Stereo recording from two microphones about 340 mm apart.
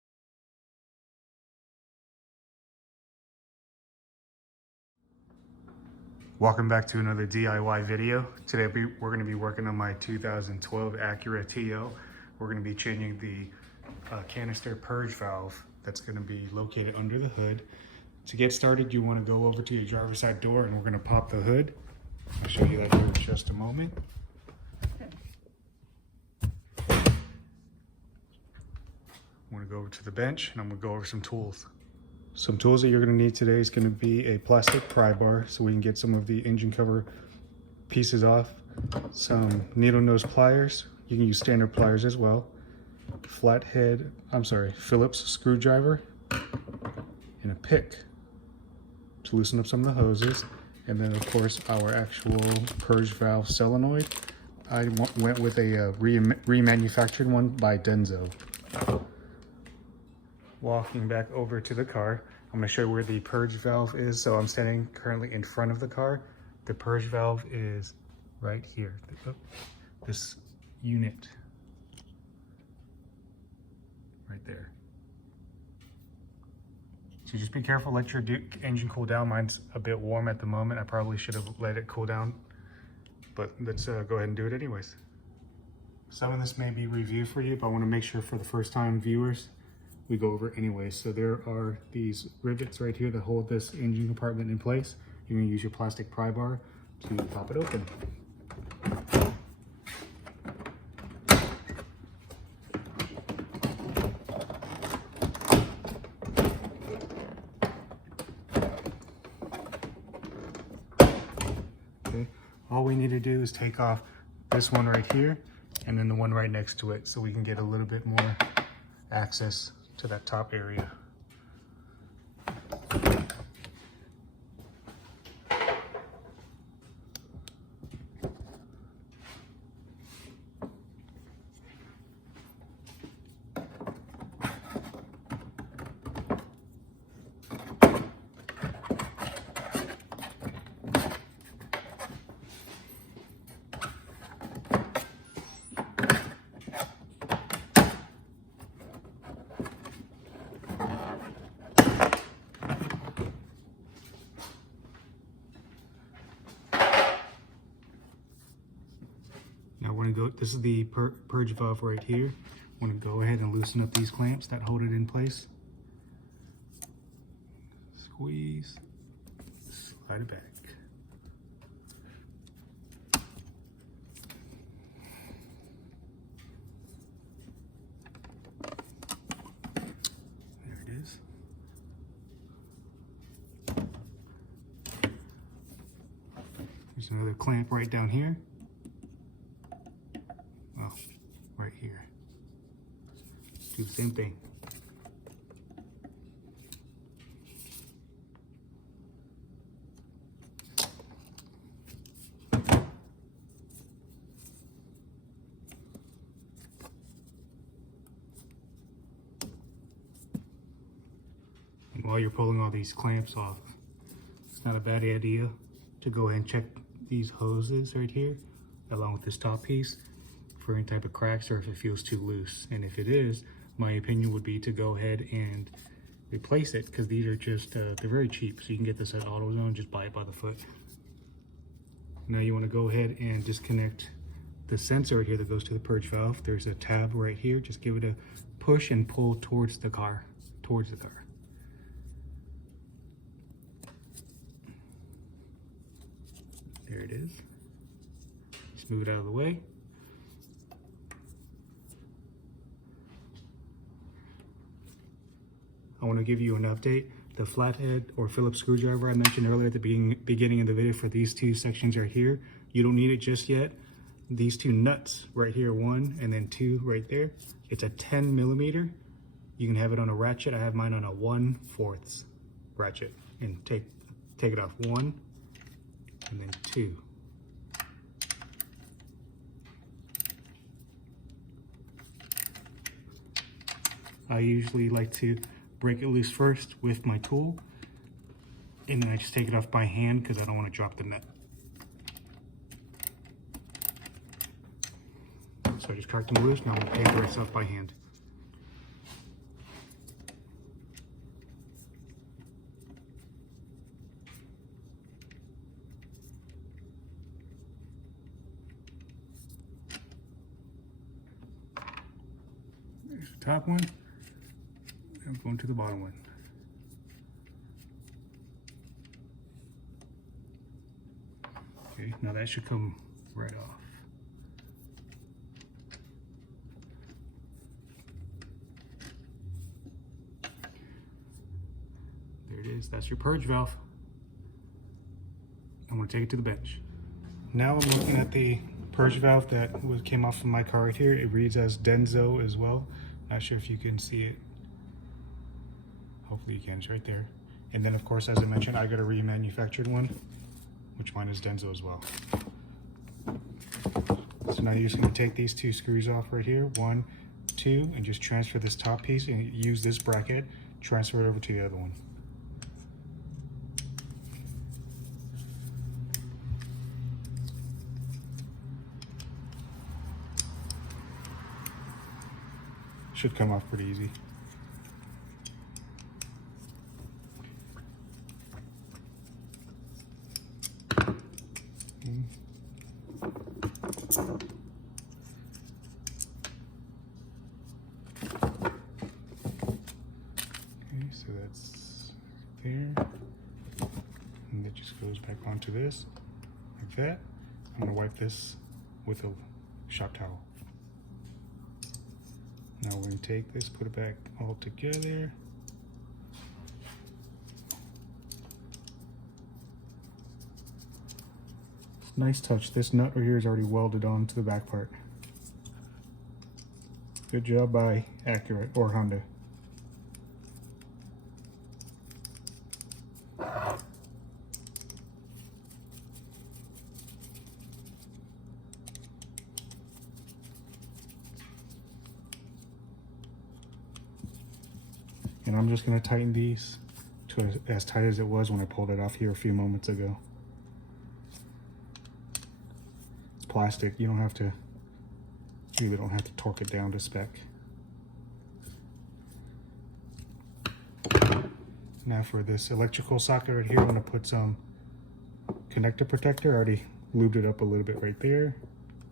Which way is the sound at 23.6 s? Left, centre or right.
Right.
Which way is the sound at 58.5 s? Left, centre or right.
Centre.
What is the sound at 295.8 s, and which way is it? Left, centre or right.
Speech, right.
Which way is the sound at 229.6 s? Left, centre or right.
Right.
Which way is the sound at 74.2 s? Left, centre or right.
Centre.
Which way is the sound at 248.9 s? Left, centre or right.
Right.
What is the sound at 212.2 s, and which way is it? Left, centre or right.
Speech, right.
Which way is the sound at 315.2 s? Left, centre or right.
Right.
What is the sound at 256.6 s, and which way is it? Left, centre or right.
Speech, right.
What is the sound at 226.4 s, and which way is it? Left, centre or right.
Speech, right.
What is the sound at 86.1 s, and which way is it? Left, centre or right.
Speech, centre.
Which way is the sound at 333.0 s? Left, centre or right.
Right.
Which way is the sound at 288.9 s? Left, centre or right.
Right.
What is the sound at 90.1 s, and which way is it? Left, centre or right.
Speech, centre.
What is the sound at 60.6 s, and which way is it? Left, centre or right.
Speech, centre.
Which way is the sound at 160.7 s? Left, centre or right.
Right.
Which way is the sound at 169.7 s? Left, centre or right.
Right.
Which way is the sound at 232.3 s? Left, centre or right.
Right.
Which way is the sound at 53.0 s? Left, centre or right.
Centre.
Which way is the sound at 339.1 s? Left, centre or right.
Centre.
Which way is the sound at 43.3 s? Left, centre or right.
Centre.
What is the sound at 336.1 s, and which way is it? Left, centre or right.
Speech, right.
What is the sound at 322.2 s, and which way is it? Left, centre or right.
Speech, right.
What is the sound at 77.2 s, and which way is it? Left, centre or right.
Speech, centre.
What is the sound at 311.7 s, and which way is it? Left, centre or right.
Mechanisms, right.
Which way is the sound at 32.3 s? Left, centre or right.
Centre.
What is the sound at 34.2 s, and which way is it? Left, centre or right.
Speech, right.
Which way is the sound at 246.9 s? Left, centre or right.
Right.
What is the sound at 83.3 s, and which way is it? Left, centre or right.
Speech, centre.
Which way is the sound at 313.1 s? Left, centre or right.
Right.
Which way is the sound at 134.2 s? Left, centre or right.
Centre.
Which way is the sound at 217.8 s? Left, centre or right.
Right.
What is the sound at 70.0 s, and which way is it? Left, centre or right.
Speech, centre.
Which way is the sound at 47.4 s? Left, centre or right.
Centre.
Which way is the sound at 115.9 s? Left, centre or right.
Centre.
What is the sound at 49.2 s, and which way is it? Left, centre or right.
Speech, centre.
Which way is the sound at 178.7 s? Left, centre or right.
Centre.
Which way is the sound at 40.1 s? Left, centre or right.
Right.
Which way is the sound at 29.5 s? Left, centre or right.
Centre.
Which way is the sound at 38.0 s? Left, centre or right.
Right.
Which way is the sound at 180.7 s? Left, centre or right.
Right.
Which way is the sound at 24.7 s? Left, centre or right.
Right.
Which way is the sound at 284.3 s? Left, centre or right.
Right.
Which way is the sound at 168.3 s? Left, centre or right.
Right.